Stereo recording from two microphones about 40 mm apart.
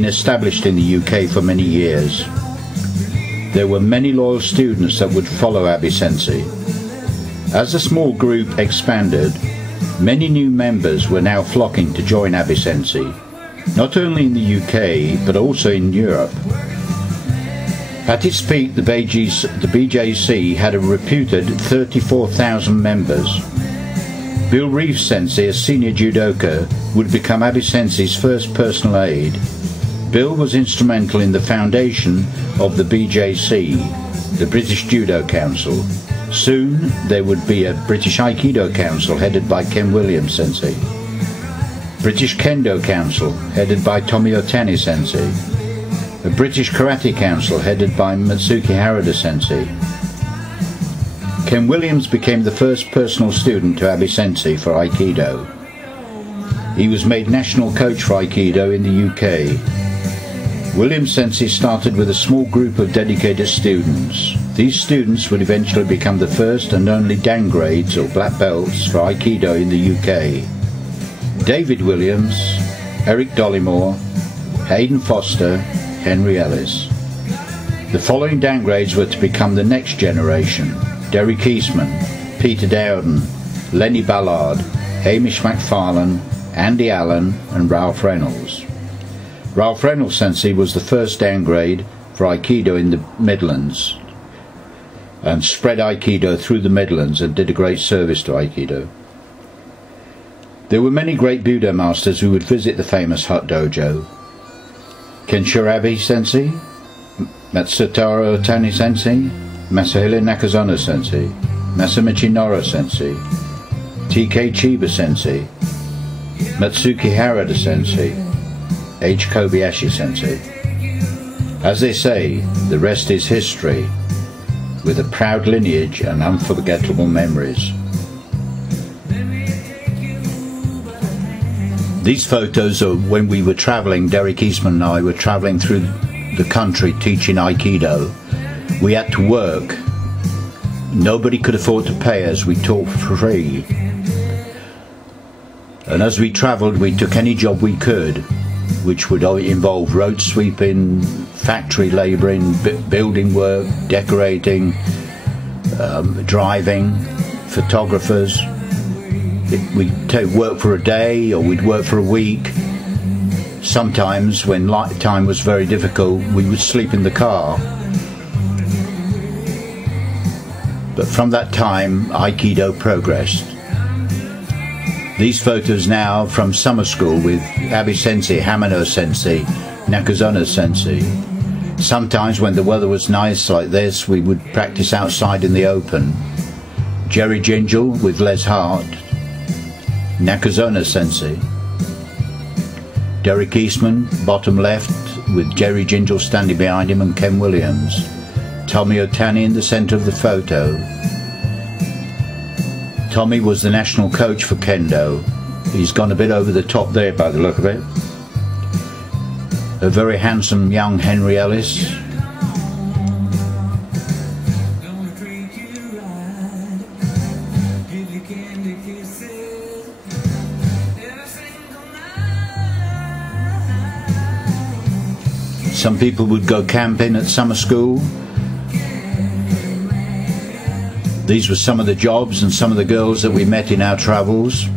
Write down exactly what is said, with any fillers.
Established in the U K for many years. There were many loyal students that would follow Abbey Sensei. As the small group expanded, many new members were now flocking to join Abbey Sensei, not only in the U K but also in Europe. At its peak, the B J C had a reputed thirty-four thousand members. Bill Reeves Sensei, a senior judoka, would become Abbey Sensei's first personal aide. Bill was instrumental in the foundation of the B J C, the British Judo Council. Soon there would be a British Aikido Council headed by Ken Williams Sensei, British Kendo Council headed by Tomio Tani Sensei, a British Karate Council headed by Matsuki Harada Sensei. Ken Williams became the first personal student to Abbey Sensei for Aikido. He was made national coach for Aikido in the U K. Williams Sensei started with a small group of dedicated students. These students would eventually become the first and only downgrades or black belts for Aikido in the U K. David Williams, Eric Dollymore, Hayden Foster, Henry Ellis. The following downgrades were to become the next generation: Derek Eastman, Peter Dowden, Lenny Ballard, Hamish McFarlane, Andy Allen and Ralph Reynolds. Ralph Reynolds Sensei was the first downgrade for Aikido in the Midlands and spread Aikido through the Midlands and did a great service to Aikido. There were many great Budo masters who would visit the famous Hut Dojo. Kenshiro Abe Sensei, Matsutaro Tani Sensei, Masahiro Nakazona Sensei, Masamichi Noro Sensei, T K Chiba Sensei, Matsuki Harada Sensei, H. Kobayashi Sensei. As they say, the rest is history, with a proud lineage and unforgettable memories. These photos are when we were travelling, Derek Eastman and I were travelling through the country teaching Aikido. We had to work. Nobody could afford to pay us. We taught for free. And as we travelled, we took any job we could, which would involve road sweeping, factory labouring, building work, decorating, um, driving, photographers. It, we'd take work for a day or we'd work for a week. Sometimes, when time was very difficult, we would sleep in the car. But from that time, Aikido progressed. These photos now from summer school with Abe Sensei, Hamano Sensei, Nakazona Sensei. Sometimes when the weather was nice like this, we would practice outside in the open. Jerry Gingell with Les Hart, Nakazona Sensei. Derek Eastman, bottom left, with Jerry Gingell standing behind him and Ken Williams. Tomio Tani in the centre of the photo. Tommy was the national coach for Kendo. He's gone a bit over the top there by the look of it. A very handsome young Henry Ellis. Some people would go camping at summer school. These were some of the jobs and some of the girls that we met in our travels.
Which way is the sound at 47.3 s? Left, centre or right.
Centre.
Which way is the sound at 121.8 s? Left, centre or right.
Centre.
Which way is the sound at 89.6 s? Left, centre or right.
Right.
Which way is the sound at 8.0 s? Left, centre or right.
Right.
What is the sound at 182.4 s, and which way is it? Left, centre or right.
Speech, right.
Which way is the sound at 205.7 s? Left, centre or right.
Right.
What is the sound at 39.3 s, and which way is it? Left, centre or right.
Speech, right.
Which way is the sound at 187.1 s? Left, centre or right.
Right.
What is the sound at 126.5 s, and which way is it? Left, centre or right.
Speech, centre.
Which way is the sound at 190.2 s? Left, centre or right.
Right.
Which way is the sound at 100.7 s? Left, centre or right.
Right.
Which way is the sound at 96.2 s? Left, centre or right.
Centre.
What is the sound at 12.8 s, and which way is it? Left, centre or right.
Speech, right.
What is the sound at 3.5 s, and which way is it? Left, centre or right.
Speech, right.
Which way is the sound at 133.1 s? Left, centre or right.
Right.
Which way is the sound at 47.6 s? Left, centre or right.
Right.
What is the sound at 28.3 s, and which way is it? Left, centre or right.
Speech, right.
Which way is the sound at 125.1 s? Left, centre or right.
Right.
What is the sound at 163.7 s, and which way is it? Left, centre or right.
Speech, right.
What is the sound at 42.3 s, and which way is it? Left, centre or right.
Speech, right.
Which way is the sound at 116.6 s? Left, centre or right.
Right.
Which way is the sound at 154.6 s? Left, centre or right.
Centre.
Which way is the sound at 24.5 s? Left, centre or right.
Right.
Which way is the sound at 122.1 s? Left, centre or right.
Right.